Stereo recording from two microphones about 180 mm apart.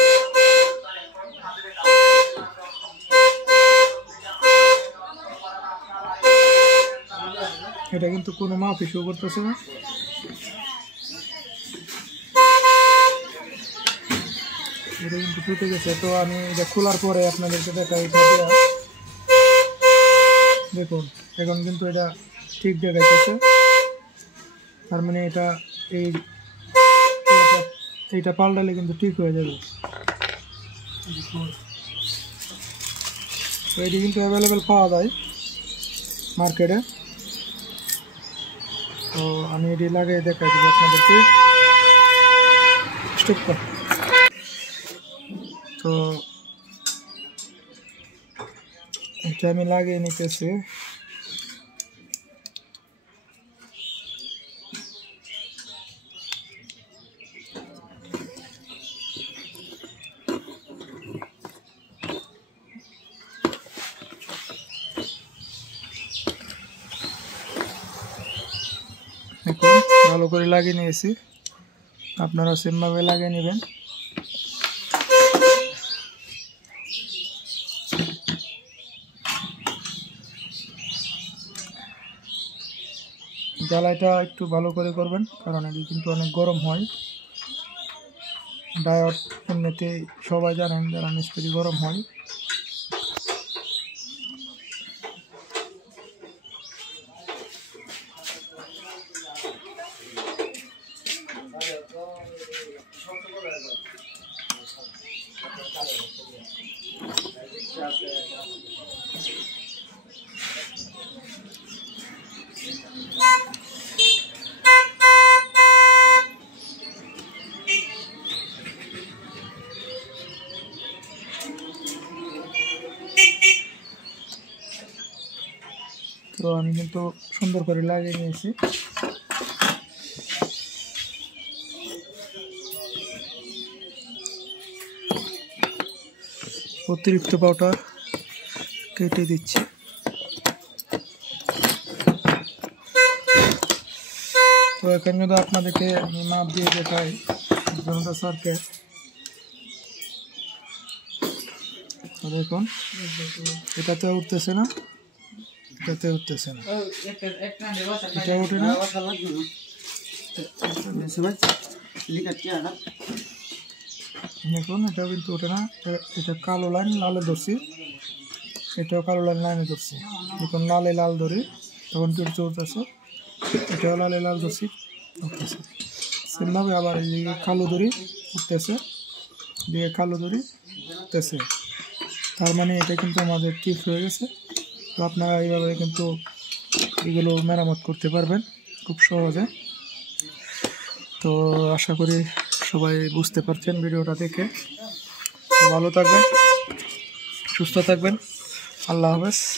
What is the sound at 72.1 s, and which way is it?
Speech, 55° right (ahead or behind).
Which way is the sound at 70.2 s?
55° right (ahead or behind).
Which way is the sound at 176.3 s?
35° right (ahead or behind).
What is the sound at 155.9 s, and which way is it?
Speech, 50° right (ahead or behind).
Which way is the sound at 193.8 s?
10° right (ahead or behind).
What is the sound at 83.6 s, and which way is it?
Speech, 40° right (ahead or behind).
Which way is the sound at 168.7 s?
40° right (ahead or behind).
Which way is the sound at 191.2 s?
55° right (ahead or behind).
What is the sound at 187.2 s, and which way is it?
Speech, 50° right (ahead or behind).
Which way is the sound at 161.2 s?
55° left (ahead or behind).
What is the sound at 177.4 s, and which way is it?
Speech, 40° right (ahead or behind).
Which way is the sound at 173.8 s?
40° right (ahead or behind).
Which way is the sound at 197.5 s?
5° right (ahead or behind).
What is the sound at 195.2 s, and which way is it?
Music, 5° right (ahead or behind).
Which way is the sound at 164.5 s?
35° right (ahead or behind).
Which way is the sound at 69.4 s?
55° right (ahead or behind).